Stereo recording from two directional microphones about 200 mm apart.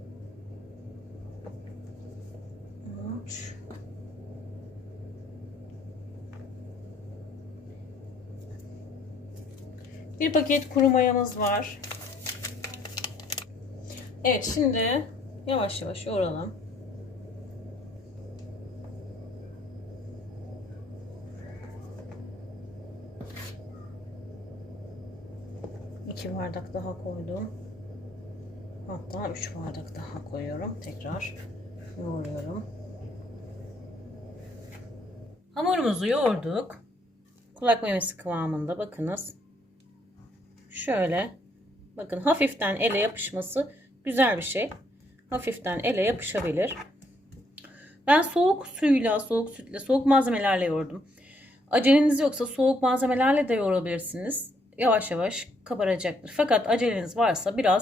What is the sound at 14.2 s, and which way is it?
A woman's voice, 40° left (ahead or behind).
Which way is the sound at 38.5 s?
10° right (ahead or behind).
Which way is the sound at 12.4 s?
20° left (ahead or behind).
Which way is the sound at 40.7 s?
10° right (ahead or behind).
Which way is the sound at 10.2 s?
45° left (ahead or behind).